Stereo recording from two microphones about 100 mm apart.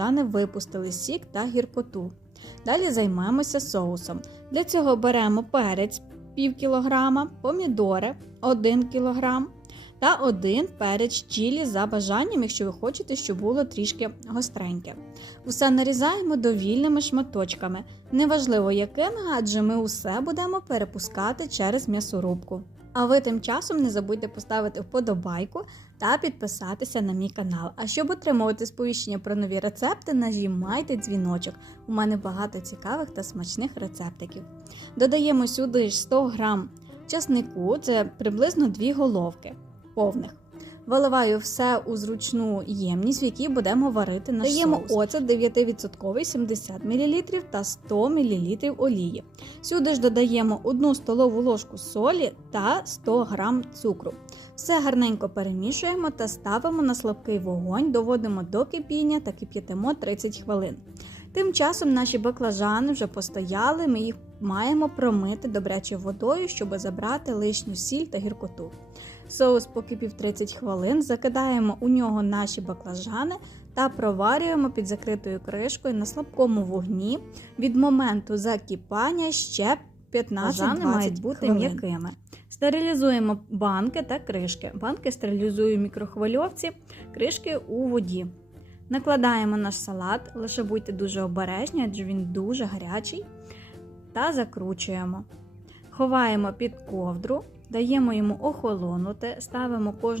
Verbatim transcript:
баклажани випустили сік та гіркоту. Далі займаємося соусом. Для цього беремо перець пів кілограма, помідори один кілограм та один перець чилі за бажанням, якщо ви хочете, щоб було трішки гостреньке. Усе нарізаємо довільними шматочками, неважливо якими, адже ми усе будемо перепускати через м'ясорубку. А ви тим часом не забудьте поставити вподобайку та підписатися на мій канал. А щоб отримувати сповіщення про нові рецепти, нажимайте дзвіночок. У мене багато цікавих та смачних рецептиків. Додаємо сюди ж сто грам часнику, це приблизно дві головки повних. Виливаю все у зручну ємність, в якій будемо варити наш соус. Даємо оцет дев'ять відсотків сімдесят мілілітрів та сто мілілітрів олії. Сюди ж додаємо одну столову ложку солі та сто грам цукру. Все гарненько перемішуємо та ставимо на слабкий вогонь, доводимо до кипіння та кип'ятимо тридцять хвилин. Тим часом наші баклажани вже постояли, ми їх маємо промити добрячою водою, щоб забрати лишню сіль та гіркоту. Соус покипів тридцять хвилин, закидаємо у нього наші баклажани та проварюємо під закритою кришкою на слабкому вогні від моменту закипання ще п'ятнадцять-двадцять бути м'якими. Стерилізуємо банки та кришки. Банки стерилізую в мікрохвильовці, кришки у воді. Накладаємо наш салат, лише будьте дуже обережні, адже він дуже гарячий, та закручуємо. Ховаємо під ковдру, даємо йому охолонути, ставимо кожну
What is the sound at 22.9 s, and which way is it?
A woman's voice, 35° right (ahead or behind).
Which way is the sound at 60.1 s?
40° right (ahead or behind).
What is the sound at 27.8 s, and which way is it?
A woman's voice, 35° right (ahead or behind).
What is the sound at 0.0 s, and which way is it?
A woman's voice, 40° right (ahead or behind).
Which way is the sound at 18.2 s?
40° right (ahead or behind).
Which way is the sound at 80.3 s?
30° right (ahead or behind).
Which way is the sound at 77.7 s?
15° right (ahead or behind).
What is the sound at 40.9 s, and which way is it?
A woman's voice, 30° right (ahead or behind).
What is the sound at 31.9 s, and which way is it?
A woman's voice, 30° right (ahead or behind).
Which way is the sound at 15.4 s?
35° right (ahead or behind).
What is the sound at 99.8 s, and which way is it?
Speech, 5° right (ahead or behind).